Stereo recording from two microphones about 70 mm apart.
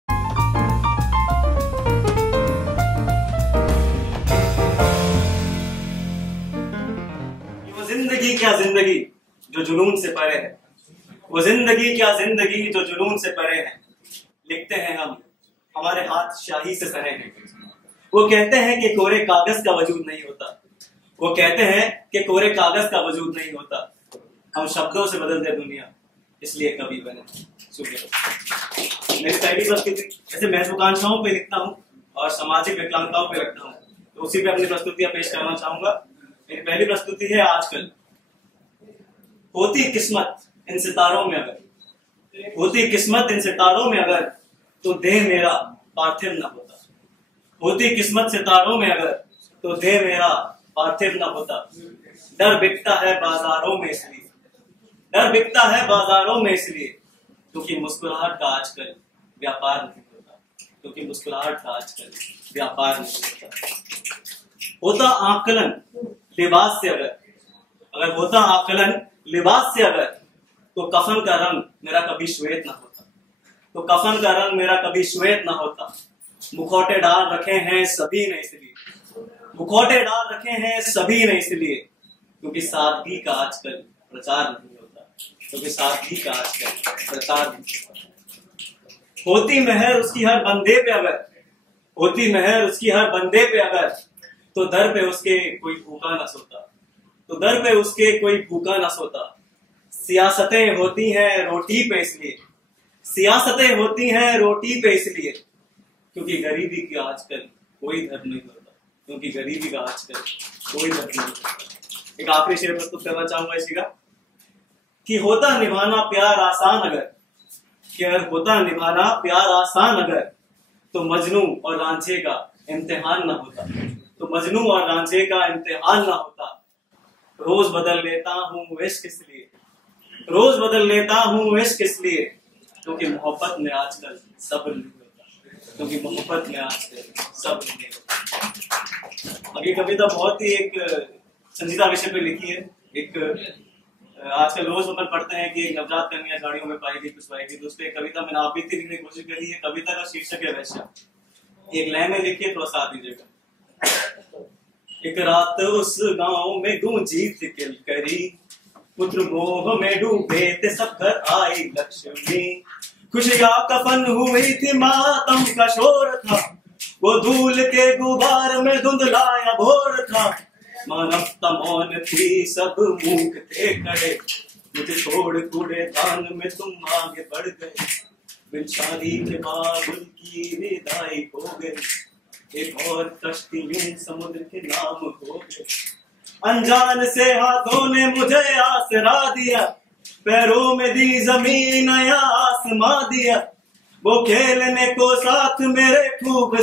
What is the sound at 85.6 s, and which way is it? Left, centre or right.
Speech, centre.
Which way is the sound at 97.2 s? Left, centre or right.
Centre.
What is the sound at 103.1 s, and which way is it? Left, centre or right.
Speech, centre.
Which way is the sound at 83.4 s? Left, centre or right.
Centre.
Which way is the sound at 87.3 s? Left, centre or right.
Centre.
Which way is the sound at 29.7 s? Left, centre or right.
Centre.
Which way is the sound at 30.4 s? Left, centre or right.
Centre.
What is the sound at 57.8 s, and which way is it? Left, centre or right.
A man's voice, centre.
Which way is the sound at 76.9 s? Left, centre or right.
Centre.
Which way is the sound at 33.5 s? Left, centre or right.
Centre.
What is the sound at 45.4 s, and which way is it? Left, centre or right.
A man's voice, centre.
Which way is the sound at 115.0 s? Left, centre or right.
Centre.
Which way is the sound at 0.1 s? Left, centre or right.
Centre.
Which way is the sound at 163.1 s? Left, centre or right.
Centre.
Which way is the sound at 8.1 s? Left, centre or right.
Centre.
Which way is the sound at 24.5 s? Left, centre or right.
Centre.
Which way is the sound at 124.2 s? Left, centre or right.
Centre.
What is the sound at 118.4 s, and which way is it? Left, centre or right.
Speech, centre.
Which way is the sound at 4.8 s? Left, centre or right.
Right.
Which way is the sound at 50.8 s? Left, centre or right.
Centre.